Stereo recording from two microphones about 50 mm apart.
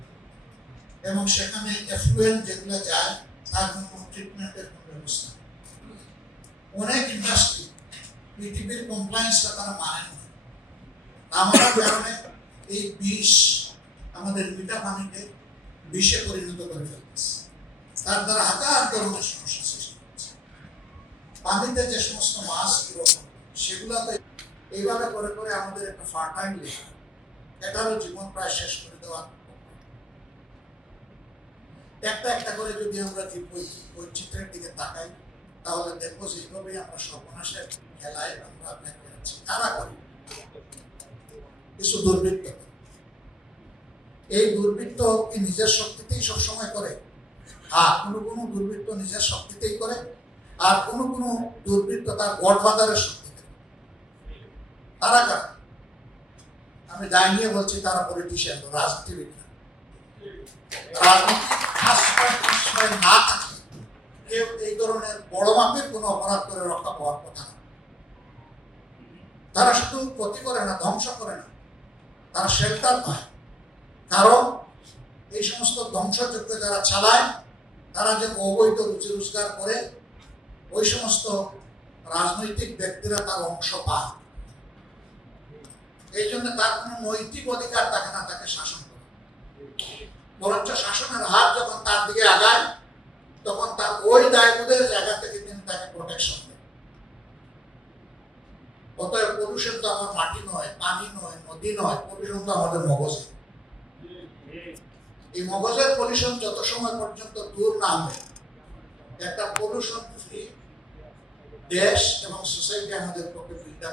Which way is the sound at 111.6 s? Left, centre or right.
Left.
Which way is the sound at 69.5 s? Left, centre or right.
Left.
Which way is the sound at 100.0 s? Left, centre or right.
Left.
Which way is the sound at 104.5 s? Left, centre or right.
Centre.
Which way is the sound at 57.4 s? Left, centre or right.
Left.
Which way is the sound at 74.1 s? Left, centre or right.
Left.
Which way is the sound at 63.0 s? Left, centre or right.
Left.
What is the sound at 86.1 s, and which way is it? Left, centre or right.
Speech, left.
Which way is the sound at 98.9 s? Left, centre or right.
Left.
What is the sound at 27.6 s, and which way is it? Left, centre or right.
A man's voice, left.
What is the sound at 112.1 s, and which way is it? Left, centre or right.
A man's voice, centre.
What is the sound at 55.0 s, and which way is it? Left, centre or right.
A man's voice, left.